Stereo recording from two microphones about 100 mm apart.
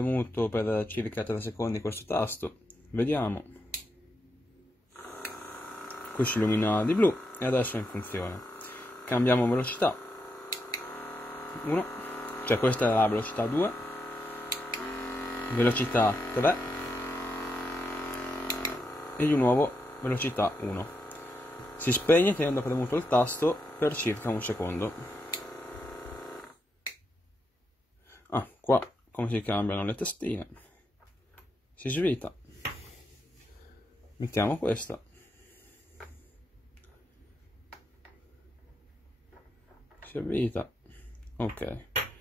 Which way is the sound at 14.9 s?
20° left (ahead or behind).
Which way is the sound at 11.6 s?
20° left (ahead or behind).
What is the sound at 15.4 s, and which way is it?
Speech, 15° left (ahead or behind).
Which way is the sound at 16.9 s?
20° left (ahead or behind).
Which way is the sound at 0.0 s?
20° left (ahead or behind).